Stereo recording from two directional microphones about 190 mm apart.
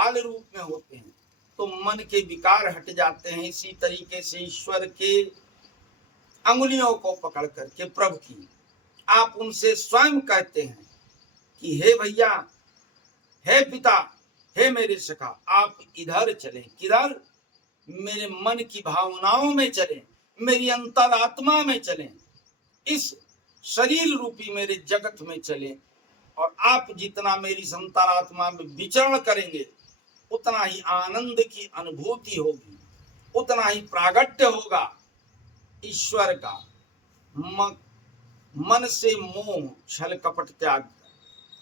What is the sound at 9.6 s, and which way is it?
Speech, 20° right (ahead or behind).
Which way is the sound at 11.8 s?
20° right (ahead or behind).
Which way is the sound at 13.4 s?
20° right (ahead or behind).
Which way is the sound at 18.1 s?
25° right (ahead or behind).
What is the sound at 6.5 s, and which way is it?
Speech, 20° right (ahead or behind).